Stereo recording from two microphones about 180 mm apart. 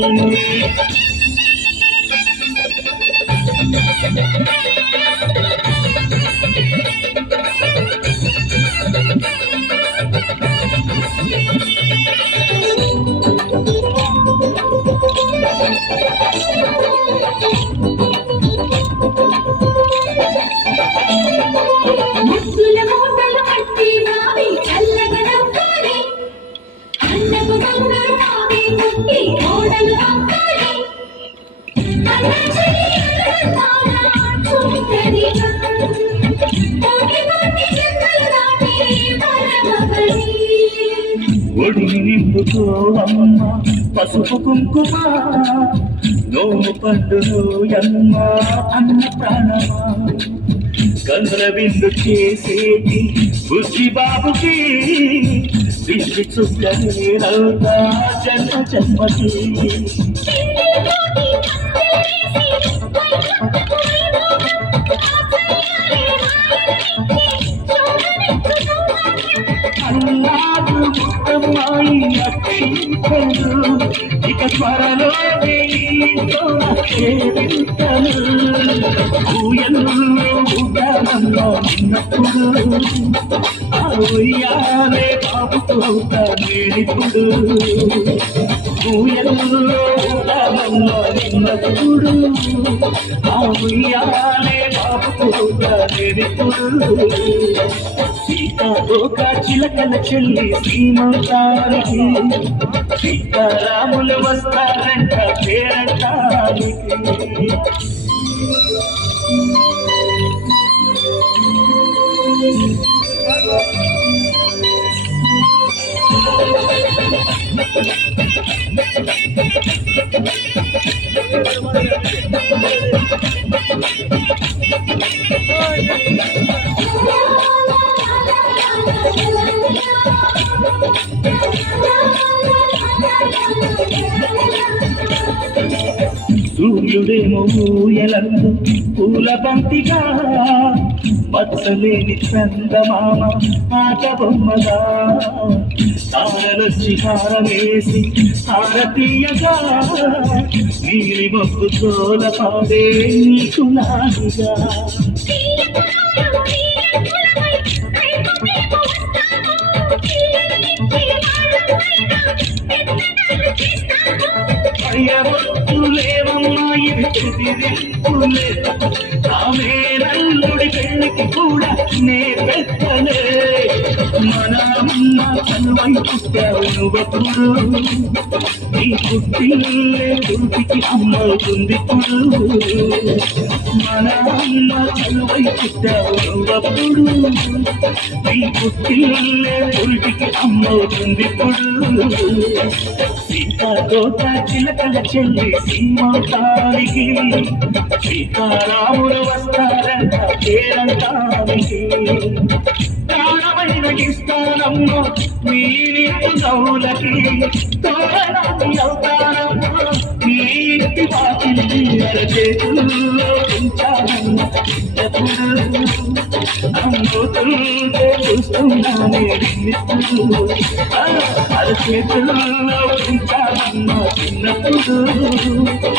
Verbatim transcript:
ఒడినింపుకోవమ్మ పసుపు కుంకుమ నోము పండును యమ్మ అన్న ప్రాణమా కనుల విందు చేసేటి బుద్ధి బాబుకి విందు చుక్కలేరవుతా జన్మ జన్మకి అల్లాదు ముత్తమ్మాయి అక్షింతలు ఇక త్వరలో చేరింతలు ఊయల్లో ఉగానల్లో ఉన్నప్పుడు ఆ ఉయ్యాలే బాబుకు అవుతా నేడిప్పుడు ఊయల్లో ఉగానల్లో ఉన్నప్పుడు ఆ ఉయ్యాలే బాబుకు అవుతా నేడిప్పుడు సీతాకోక చిలకల చెల్లి శ్రీమంతానికి సీతారాములు వస్తారంట పేరంటానికి సూర్యుడేమో ఊయలందు పూల బంతిగా పచ్చలేని చందమామ ఆట బొమ్మగా తారలొచ్చి హారమేసి హారతీయగా నీలి మబ్బు తోల పాడే నీకు నాడుగా అయ్యవత్తులేవమ్మా ఇవి చెదిరింపులే ఆమె నల్లుడి పెళ్ళికి కూడా నే పెట్టలే మన అమ్మ చనువై పుట్టావు నువ్వప్పుడు నీ పుట్టిల్లే పుట్టికి అమ్మవుతుంది ఇప్పుడు మన అమ్మ చనువై పుట్టావు నువ్వప్పుడు నీ పుట్టిల్లే పుట్టికి అమ్మవుతుంది ఇప్పుడు సీతాకోట చిలకల చెల్లి సీమంతానికి సీతారాములు వస్తారంట పేరంటానికి ప్రాణమైన ఇస్తానమ్మ నీ నీటి గౌలకి తోరణాన్ని అవుతానమ్మ నీ ఇంటి వాకిలి అరచేతుల్లో పెంచానమ్మ అమ్మోతుంటే చూస్తున్నానే నిన్నిప్పుడు అరచేతుల్లో పెంచానమ్మ చిన్నప్పుడు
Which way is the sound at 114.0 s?
45° right (ahead or behind).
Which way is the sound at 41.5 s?
45° right (ahead or behind).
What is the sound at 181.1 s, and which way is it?
Speech, 40° right (ahead or behind).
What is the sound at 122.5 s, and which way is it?
Music, 25° right (ahead or behind).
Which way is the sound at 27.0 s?
40° right (ahead or behind).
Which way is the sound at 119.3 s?
45° right (ahead or behind).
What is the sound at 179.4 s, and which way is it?
Music, 35° right (ahead or behind).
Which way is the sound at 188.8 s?
35° right (ahead or behind).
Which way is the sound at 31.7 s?
35° right (ahead or behind).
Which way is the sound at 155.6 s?
40° right (ahead or behind).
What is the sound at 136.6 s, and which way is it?
A man's voice, 40° right (ahead or behind).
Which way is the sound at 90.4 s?
35° right (ahead or behind).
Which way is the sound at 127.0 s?
40° right (ahead or behind).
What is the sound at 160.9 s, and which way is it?
Music, 40° right (ahead or behind).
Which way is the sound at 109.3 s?
45° right (ahead or behind).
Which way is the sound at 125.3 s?
30° right (ahead or behind).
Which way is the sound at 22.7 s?
40° right (ahead or behind).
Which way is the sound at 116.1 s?
40° right (ahead or behind).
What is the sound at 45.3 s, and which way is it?
A man's voice, 50° right (ahead or behind).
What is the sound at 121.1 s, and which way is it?
Music, 40° right (ahead or behind).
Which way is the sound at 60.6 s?
30° right (ahead or behind).